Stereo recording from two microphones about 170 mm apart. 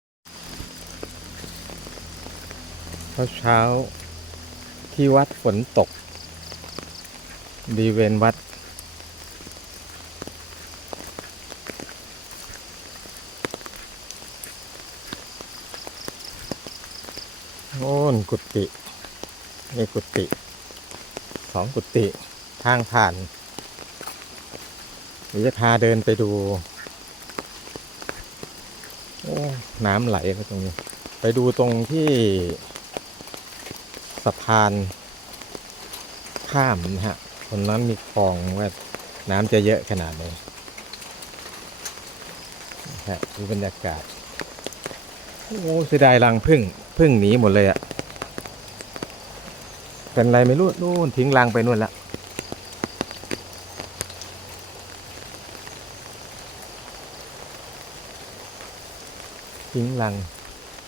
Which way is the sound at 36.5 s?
35° right (ahead or behind).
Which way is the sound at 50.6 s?
55° right (ahead or behind).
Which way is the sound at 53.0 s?
65° right (ahead or behind).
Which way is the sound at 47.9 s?
75° right (ahead or behind).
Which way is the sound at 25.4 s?
35° right (ahead or behind).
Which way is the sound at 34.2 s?
35° right (ahead or behind).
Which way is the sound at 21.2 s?
45° right (ahead or behind).